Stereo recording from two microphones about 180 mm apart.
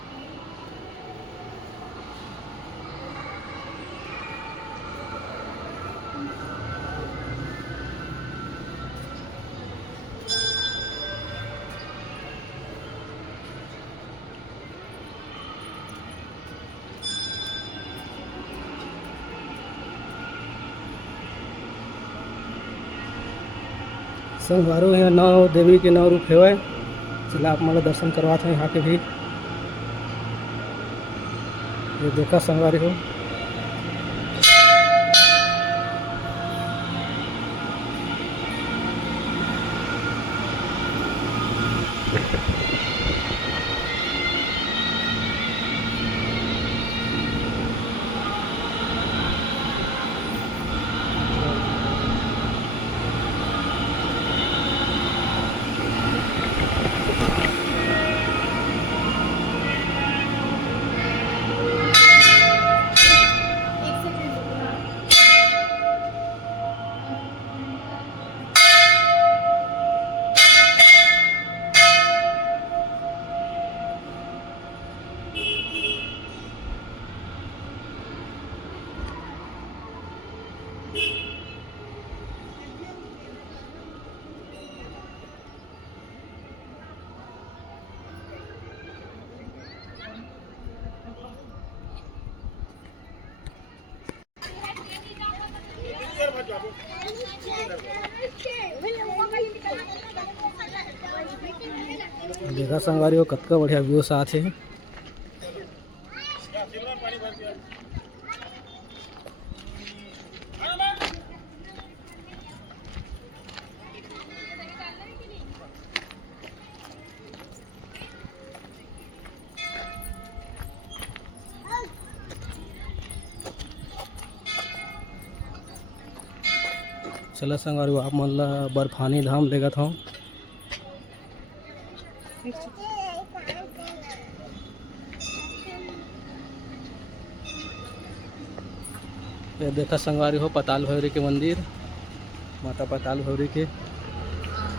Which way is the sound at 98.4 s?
65° left (ahead or behind).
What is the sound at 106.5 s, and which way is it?
Vehicle, 70° left (ahead or behind).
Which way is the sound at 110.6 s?
55° left (ahead or behind).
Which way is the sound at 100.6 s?
65° left (ahead or behind).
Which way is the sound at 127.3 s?
10° left (ahead or behind).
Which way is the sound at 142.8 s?
10° left (ahead or behind).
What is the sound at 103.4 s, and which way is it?
Speech, 15° left (ahead or behind).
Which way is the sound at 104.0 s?
30° left (ahead or behind).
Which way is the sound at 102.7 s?
15° left (ahead or behind).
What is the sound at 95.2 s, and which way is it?
Vehicle, 40° left (ahead or behind).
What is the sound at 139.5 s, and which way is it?
Speech, 5° left (ahead or behind).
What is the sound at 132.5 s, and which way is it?
Speech, 60° right (ahead or behind).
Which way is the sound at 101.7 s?
45° left (ahead or behind).